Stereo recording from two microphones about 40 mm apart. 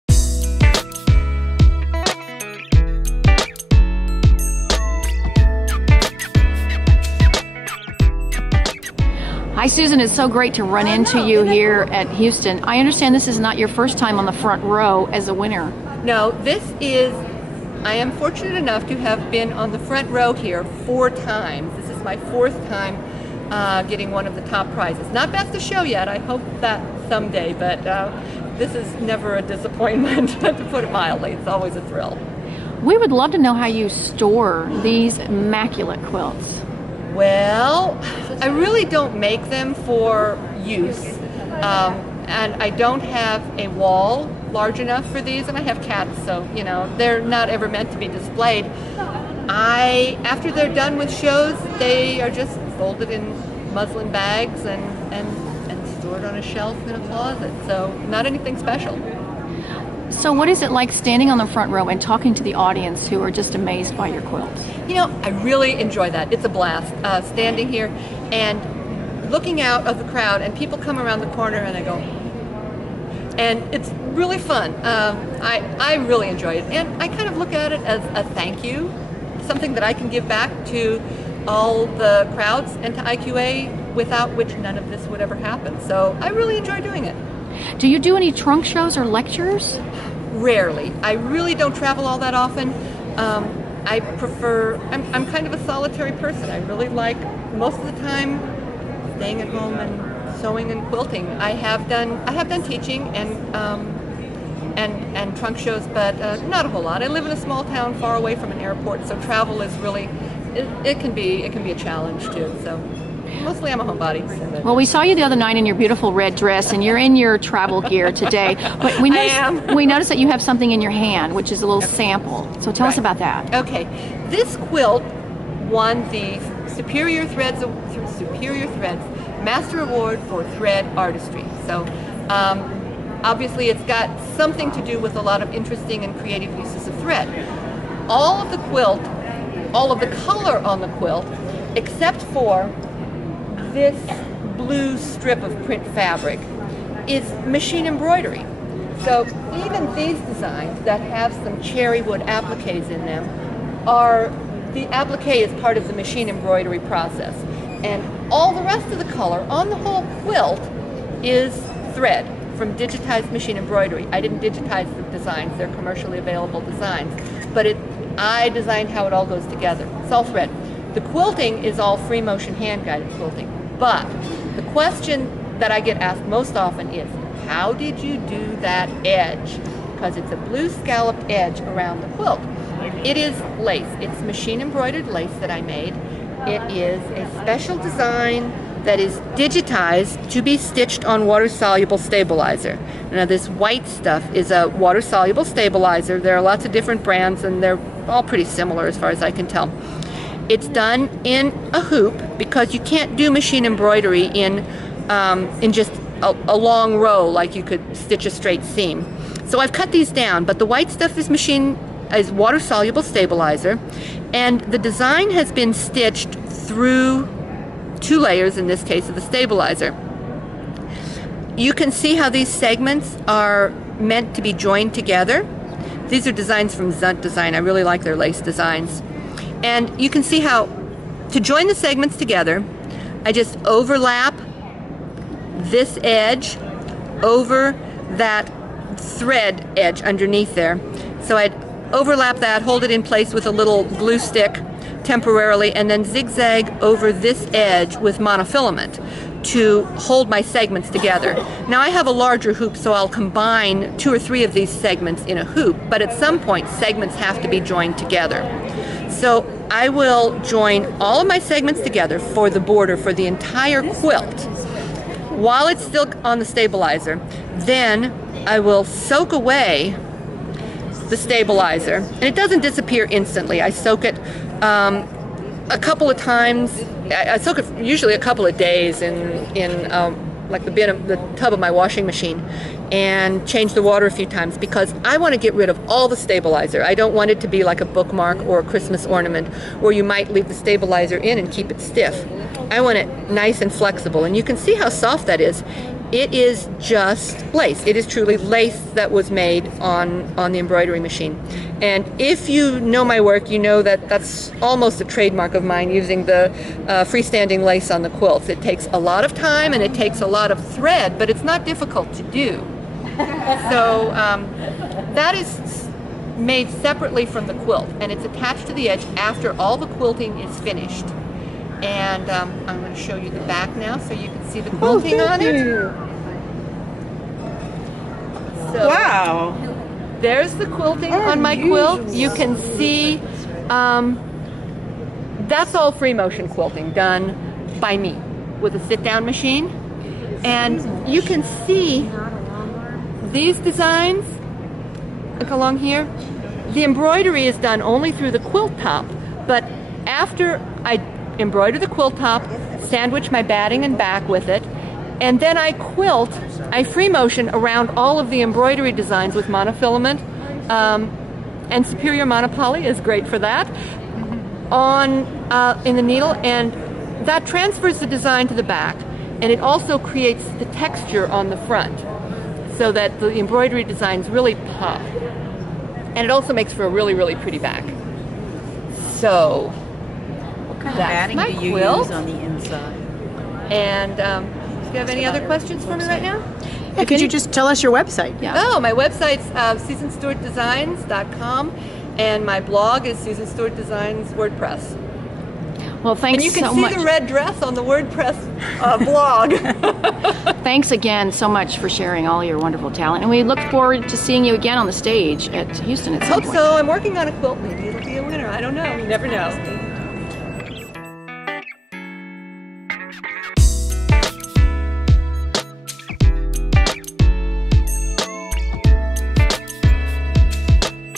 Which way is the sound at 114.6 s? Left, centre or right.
Right.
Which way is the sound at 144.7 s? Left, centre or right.
Centre.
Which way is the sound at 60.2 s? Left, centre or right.
Right.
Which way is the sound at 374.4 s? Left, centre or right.
Right.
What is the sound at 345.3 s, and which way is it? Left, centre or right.
Speech, right.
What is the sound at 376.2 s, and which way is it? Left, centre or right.
Speech, right.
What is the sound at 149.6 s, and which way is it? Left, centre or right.
A woman's voice, centre.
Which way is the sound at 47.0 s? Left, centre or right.
Centre.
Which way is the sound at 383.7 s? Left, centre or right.
Right.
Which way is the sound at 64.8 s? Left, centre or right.
Centre.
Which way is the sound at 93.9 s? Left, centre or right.
Centre.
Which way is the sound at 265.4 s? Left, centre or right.
Centre.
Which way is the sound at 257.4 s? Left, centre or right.
Centre.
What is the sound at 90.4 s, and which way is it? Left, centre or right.
A woman's voice, centre.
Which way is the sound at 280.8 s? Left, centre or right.
Centre.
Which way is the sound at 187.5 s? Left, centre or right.
Centre.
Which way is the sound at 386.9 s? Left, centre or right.
Centre.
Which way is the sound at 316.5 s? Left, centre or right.
Centre.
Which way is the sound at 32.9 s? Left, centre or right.
Right.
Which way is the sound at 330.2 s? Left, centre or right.
Right.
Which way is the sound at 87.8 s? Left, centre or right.
Right.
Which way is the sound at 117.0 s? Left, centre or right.
Right.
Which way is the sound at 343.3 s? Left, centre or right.
Right.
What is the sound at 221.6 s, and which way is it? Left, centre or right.
A woman's voice, centre.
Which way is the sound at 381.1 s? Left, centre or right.
Left.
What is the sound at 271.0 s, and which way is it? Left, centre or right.
A man's voice, centre.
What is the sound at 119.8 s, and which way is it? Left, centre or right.
A woman's voice, right.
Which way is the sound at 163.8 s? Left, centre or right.
Centre.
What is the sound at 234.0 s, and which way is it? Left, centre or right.
Speech, centre.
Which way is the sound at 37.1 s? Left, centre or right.
Centre.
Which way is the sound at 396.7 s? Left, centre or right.
Centre.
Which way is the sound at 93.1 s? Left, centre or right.
Centre.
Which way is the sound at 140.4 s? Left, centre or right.
Centre.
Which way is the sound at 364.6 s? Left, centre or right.
Right.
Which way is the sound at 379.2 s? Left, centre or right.
Right.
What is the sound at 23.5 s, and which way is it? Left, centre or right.
A woman's voice, centre.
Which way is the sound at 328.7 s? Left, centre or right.
Centre.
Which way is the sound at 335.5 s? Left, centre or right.
Right.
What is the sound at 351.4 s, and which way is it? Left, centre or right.
A woman's voice, right.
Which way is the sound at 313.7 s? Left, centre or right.
Centre.